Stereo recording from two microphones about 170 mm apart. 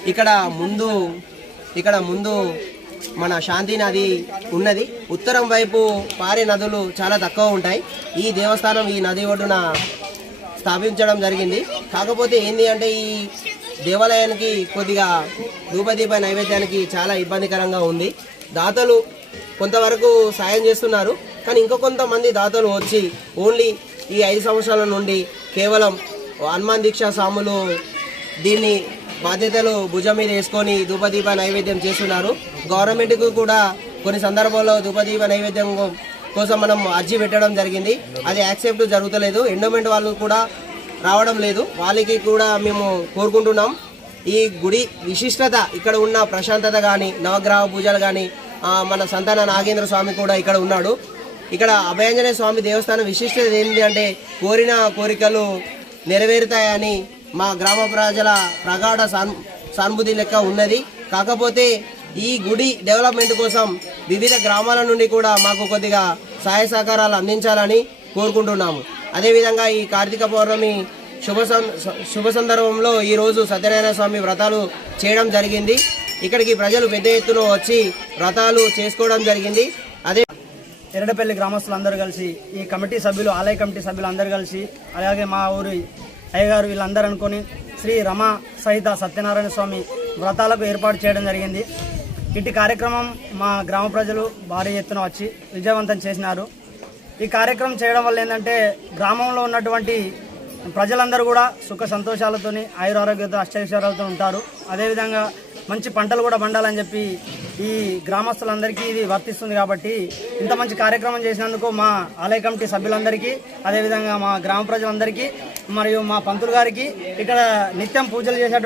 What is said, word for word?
ఇక్కడ ముందు ఇక్కడ ముందు మన శాంతి నది ఉన్నది. ఉత్తరం వైపు పారే నదులు చాలా తక్కువ ఉంటాయి. ఈ దేవస్థానం ఈ నది ఒడ్డున స్థాపించడం జరిగింది. కాకపోతే ఏంది అంటే ఈ దేవాలయానికి కొద్దిగా ధూపదీప నైవేద్యానికి చాలా ఇబ్బందికరంగా ఉంది. దాతలు కొంతవరకు సాయం చేస్తున్నారు, కానీ ఇంకో కొంతమంది దాతలు వచ్చి ఓన్లీ ఈ ఐదు సంవత్సరాల నుండి కేవలం హనుమాన్ దీక్షా స్వాములు దీన్ని బాధ్యతలు భుజం మీద వేసుకొని ధూపదీప నైవేద్యం చేస్తున్నారు. గవర్నమెంట్కు కూడా కొన్ని సందర్భాల్లో ధూపదీప నైవేద్యం కోసం మనం అర్జీ పెట్టడం జరిగింది. అది యాక్సెప్ట్ జరుగుతలేదు. ఎండోమెంట్ వాళ్ళు కూడా రావడం లేదు. వాళ్ళకి కూడా మేము కోరుకుంటున్నాం, ఈ గుడి విశిష్టత, ఇక్కడ ఉన్న ప్రశాంతత కానీ, నవగ్రహ పూజలు కానీ, మన సంతాన నాగేంద్ర స్వామి కూడా ఇక్కడ ఉన్నాడు. ఇక్కడ అభయాంజనేయ స్వామి దేవస్థానం విశిష్టత ఏంటి అంటే కోరిన కోరికలు నెరవేరుతాయని మా గ్రామ ప్రజల ప్రగాఢ సాన్ సానుభూతి లెక్క ఉన్నది. కాకపోతే ఈ గుడి డెవలప్మెంట్ కోసం వివిధ గ్రామాల నుండి కూడా మాకు కొద్దిగా సహాయ సహకారాలు అందించాలని కోరుకుంటున్నాము. అదేవిధంగా ఈ కార్తీక పౌర్ణమి శుభ శుభ సందర్భంలో ఈరోజు సత్యనారాయణ స్వామి వ్రతాలు చేయడం జరిగింది. ఇక్కడికి ప్రజలు పెద్ద ఎత్తున వచ్చి వ్రతాలు చేసుకోవడం జరిగింది. అదే ఎరడపల్లి గ్రామస్తులందరూ కలిసి, ఈ కమిటీ సభ్యులు, ఆలయ కమిటీ సభ్యులు అందరూ కలిసి, అలాగే మా ఊరి అయ్యగారు వీళ్ళందరూ అనుకొని శ్రీ రమ సహిత సత్యనారాయణ స్వామి వ్రతాలకు ఏర్పాటు చేయడం జరిగింది. ఇటు కార్యక్రమం మా గ్రామ ప్రజలు భారీ ఎత్తున వచ్చి విజయవంతం చేసినారు. ఈ కార్యక్రమం చేయడం వల్ల ఏంటంటే గ్రామంలో ఉన్నటువంటి ప్రజలందరూ కూడా సుఖ సంతోషాలతోని ఆయురారోగ్యంతో అష్టైశ్వర్యాలతో ఉంటారు. అదేవిధంగా మంచి పంటలు కూడా పండాలని చెప్పి ఈ గ్రామస్తులందరికీ ఇది వర్తిస్తుంది. కాబట్టి ఇంత మంచి కార్యక్రమం చేసినందుకు మా ఆలయ కమిటీ సభ్యులందరికీ, అదేవిధంగా మా గ్రామ ప్రజలందరికీ మరియు మా పంతులు గారికి, ఇక్కడ నిత్యం పూజలు చేసే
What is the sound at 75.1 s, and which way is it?
Speech, 15° right (ahead or behind).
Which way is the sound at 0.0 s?
Centre (ahead or behind).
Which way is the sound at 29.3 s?
30° right (ahead or behind).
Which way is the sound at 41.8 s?
30° right (ahead or behind).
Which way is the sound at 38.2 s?
30° right (ahead or behind).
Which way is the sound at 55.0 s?
40° right (ahead or behind).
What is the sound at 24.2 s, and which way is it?
Speech, 30° right (ahead or behind).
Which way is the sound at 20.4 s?
30° right (ahead or behind).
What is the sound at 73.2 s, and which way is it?
A man's voice, 30° right (ahead or behind).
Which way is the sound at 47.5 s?
35° right (ahead or behind).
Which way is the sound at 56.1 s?
10° right (ahead or behind).